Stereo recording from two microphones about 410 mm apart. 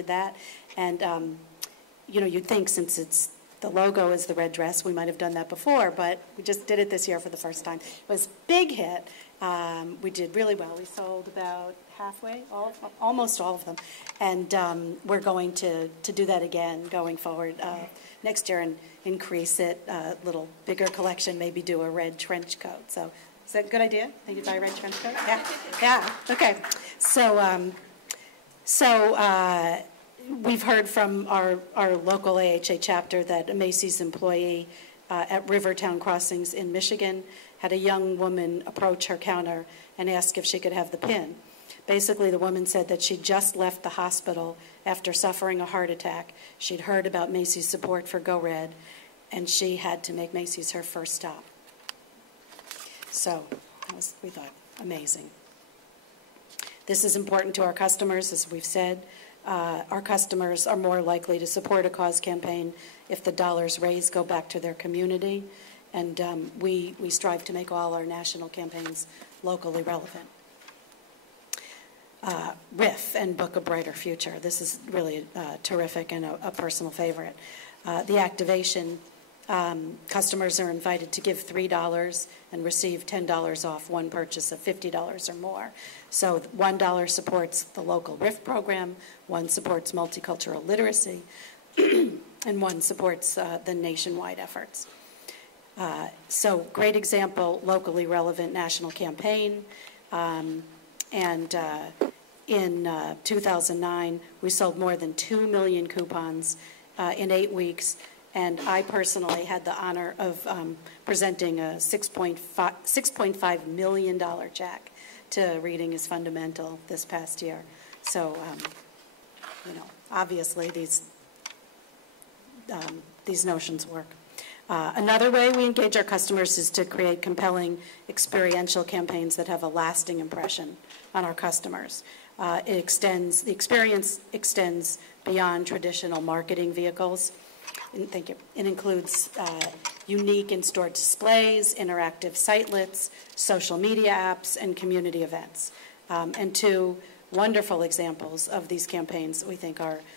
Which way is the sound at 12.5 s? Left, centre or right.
Left.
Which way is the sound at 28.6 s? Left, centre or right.
Left.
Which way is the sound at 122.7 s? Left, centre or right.
Left.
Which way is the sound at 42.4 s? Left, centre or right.
Left.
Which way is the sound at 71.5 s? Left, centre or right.
Left.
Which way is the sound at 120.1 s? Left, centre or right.
Left.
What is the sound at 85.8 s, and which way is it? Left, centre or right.
A woman's voice, left.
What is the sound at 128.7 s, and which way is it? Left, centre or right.
A woman's voice, left.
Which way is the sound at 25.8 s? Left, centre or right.
Left.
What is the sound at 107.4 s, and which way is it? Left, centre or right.
Speech, left.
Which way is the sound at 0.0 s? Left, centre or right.
Left.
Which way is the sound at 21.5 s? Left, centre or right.
Left.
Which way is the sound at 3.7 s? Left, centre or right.
Left.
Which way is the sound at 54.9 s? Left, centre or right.
Left.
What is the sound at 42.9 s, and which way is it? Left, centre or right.
A woman's voice, left.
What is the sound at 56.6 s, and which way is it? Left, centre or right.
A woman's voice, left.